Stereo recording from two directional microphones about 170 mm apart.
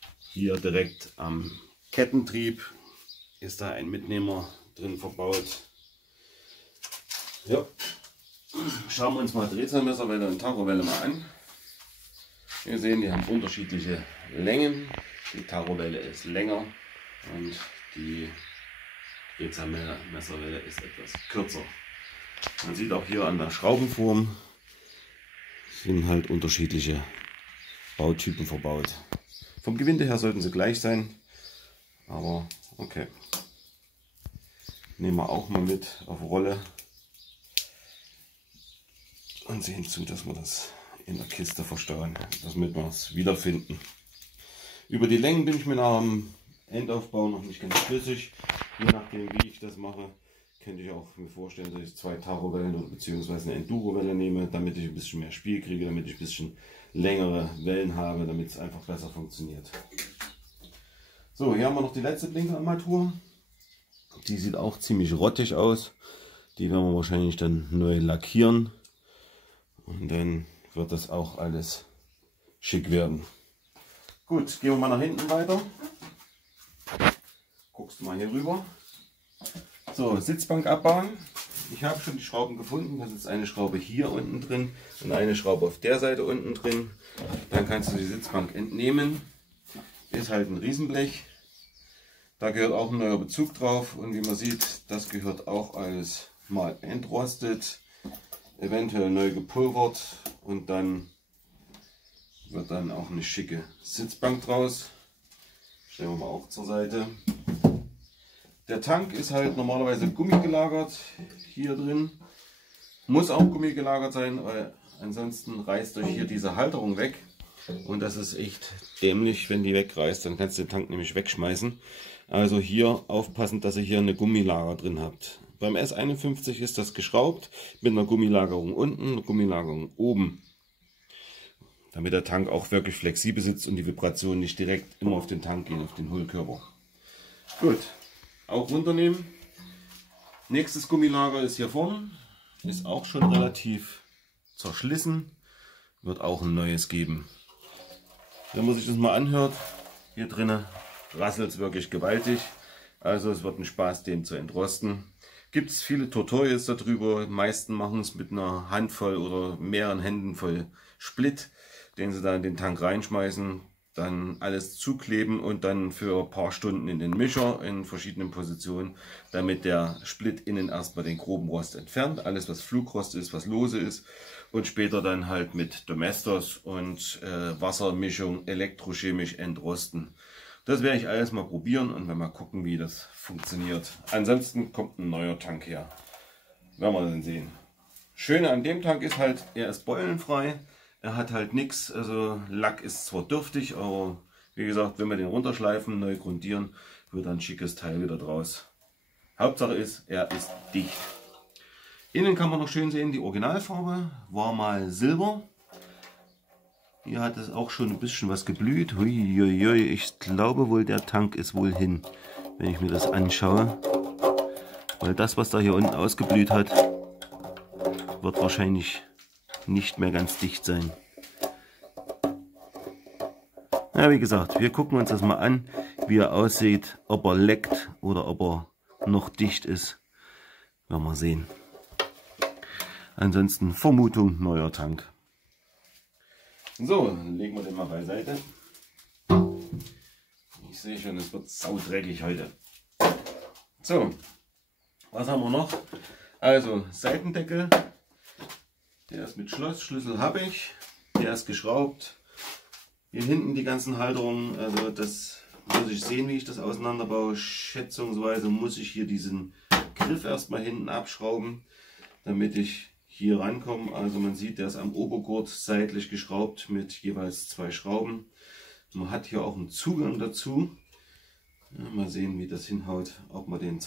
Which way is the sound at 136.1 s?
35° right (ahead or behind).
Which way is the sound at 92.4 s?
5° right (ahead or behind).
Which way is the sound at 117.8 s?
20° right (ahead or behind).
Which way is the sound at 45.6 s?
25° left (ahead or behind).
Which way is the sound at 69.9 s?
50° left (ahead or behind).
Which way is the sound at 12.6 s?
10° left (ahead or behind).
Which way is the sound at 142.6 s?
40° right (ahead or behind).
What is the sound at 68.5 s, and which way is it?
Speech, 25° left (ahead or behind).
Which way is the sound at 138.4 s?
10° right (ahead or behind).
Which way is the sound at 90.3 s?
5° right (ahead or behind).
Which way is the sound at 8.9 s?
10° left (ahead or behind).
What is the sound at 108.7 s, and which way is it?
Speech, 5° left (ahead or behind).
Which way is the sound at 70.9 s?
30° left (ahead or behind).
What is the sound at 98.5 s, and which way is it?
Speech, 15° right (ahead or behind).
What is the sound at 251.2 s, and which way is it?
Speech, 20° right (ahead or behind).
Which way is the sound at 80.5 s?
Centre (ahead or behind).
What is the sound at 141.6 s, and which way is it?
Speech, 25° right (ahead or behind).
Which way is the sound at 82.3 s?
10° right (ahead or behind).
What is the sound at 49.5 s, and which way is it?
Speech, 45° left (ahead or behind).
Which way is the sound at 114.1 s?
10° right (ahead or behind).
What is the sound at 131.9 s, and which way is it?
Speech, 50° right (ahead or behind).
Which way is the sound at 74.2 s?
20° left (ahead or behind).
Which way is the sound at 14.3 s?
15° left (ahead or behind).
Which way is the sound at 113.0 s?
10° right (ahead or behind).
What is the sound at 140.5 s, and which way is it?
Speech, 5° right (ahead or behind).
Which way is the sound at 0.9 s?
25° right (ahead or behind).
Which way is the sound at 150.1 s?
10° right (ahead or behind).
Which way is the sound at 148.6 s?
50° right (ahead or behind).